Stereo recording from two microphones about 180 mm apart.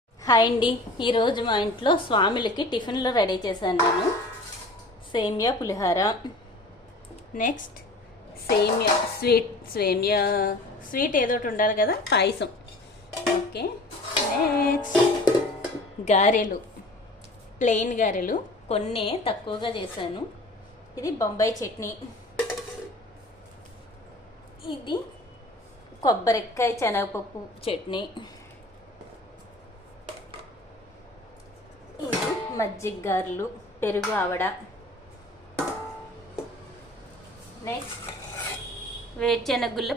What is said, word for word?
Hi అండి, ఈరోజు మా ఇంట్లో స్వామిలకి టిఫిన్లో రెడీ చేశాను నేను. సేమియా పులిహార, నెక్స్ట్ సేమియా స్వీట్ సేమియా స్వీట్ ఏదో ఒకటి ఉండాలి కదా, పాయసం. ఓకే, నెక్స్ట్ గారెలు, ప్లెయిన్ గారెలు కొన్ని తక్కువగా చేశాను. ఇది బొంబాయి చట్నీ, ఇది కొబ్బరికాయ శనగపప్పు చట్నీ, ఇది మజ్జిగ గారెలు, పెరుగు ఆవడ. నెక్స్ట్ వేరుశనగ గుళ్ళ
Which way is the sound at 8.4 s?
60° left (ahead or behind).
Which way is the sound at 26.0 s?
20° left (ahead or behind).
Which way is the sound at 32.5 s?
15° left (ahead or behind).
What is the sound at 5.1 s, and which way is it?
A woman's voice, 25° left (ahead or behind).